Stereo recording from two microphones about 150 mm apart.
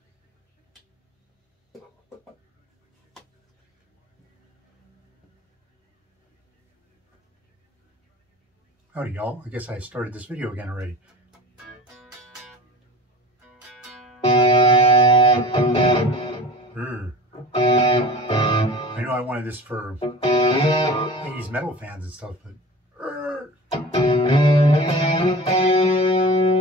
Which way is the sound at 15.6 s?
30° left (ahead or behind).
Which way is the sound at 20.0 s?
35° left (ahead or behind).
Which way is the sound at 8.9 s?
10° right (ahead or behind).